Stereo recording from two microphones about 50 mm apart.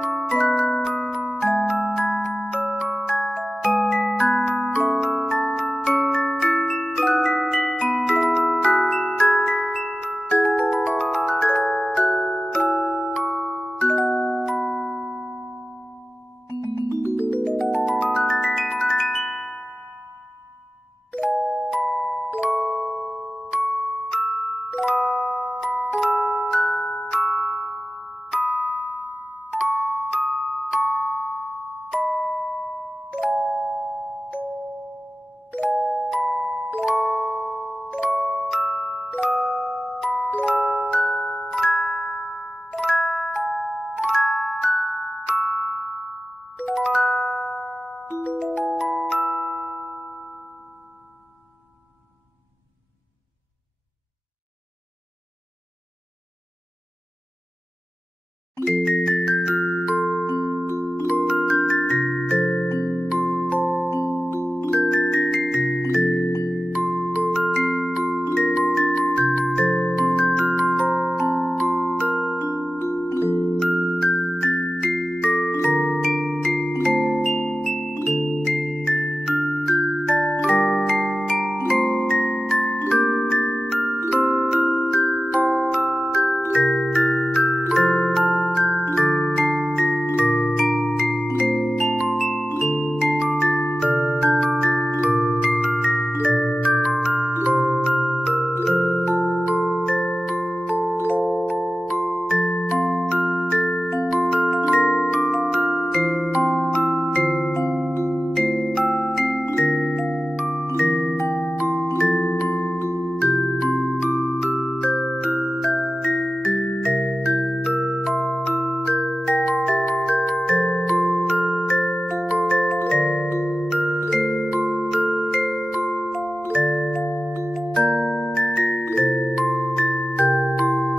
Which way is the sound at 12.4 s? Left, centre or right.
Centre.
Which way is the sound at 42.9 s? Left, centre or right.
Centre.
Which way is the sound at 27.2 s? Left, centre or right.
Centre.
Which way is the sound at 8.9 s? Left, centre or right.
Centre.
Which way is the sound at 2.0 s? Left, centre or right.
Centre.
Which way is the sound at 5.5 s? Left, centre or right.
Centre.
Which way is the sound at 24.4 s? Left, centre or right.
Centre.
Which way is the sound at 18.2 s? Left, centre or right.
Centre.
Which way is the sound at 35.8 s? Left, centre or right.
Centre.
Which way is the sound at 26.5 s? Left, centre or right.
Centre.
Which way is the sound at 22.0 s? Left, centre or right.
Centre.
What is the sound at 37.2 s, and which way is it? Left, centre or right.
Music, centre.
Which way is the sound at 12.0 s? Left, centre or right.
Left.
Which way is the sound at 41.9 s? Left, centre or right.
Centre.